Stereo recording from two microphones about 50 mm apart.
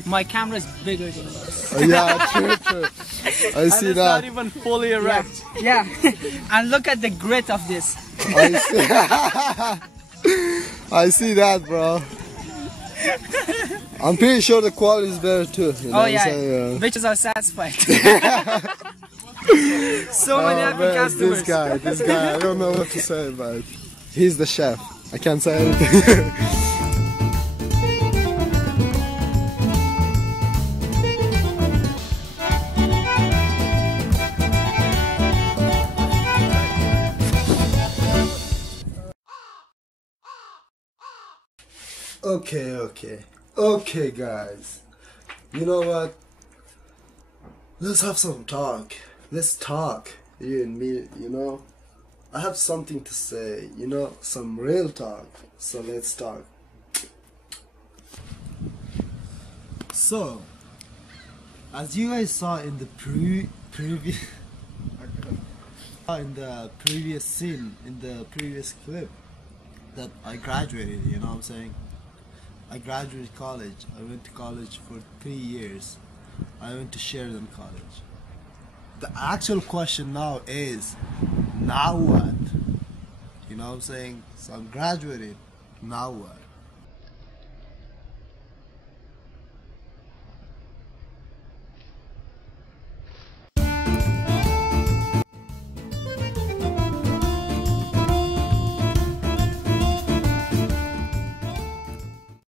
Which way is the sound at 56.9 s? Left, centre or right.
Centre.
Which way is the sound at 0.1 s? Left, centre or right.
Centre.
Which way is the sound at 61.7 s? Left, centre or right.
Centre.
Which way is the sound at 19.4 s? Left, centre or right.
Centre.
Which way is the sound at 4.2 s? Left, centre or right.
Centre.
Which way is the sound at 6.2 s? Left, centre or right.
Centre.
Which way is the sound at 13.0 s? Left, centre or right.
Centre.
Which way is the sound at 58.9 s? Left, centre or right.
Left.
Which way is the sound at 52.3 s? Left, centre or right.
Centre.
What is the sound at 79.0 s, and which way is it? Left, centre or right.
Speech, centre.